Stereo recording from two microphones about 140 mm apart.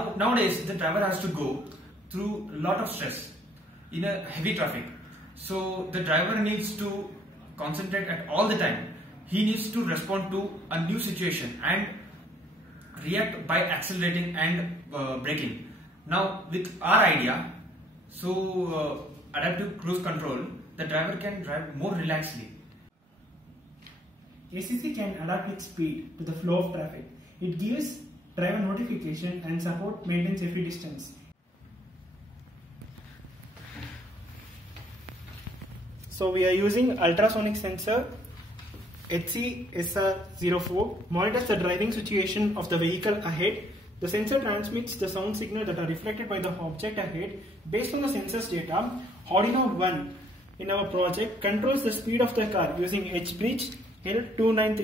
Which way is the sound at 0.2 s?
10° right (ahead or behind).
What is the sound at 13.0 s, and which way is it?
Speech, 10° right (ahead or behind).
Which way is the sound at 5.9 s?
15° right (ahead or behind).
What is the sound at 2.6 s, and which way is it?
Speech, 15° right (ahead or behind).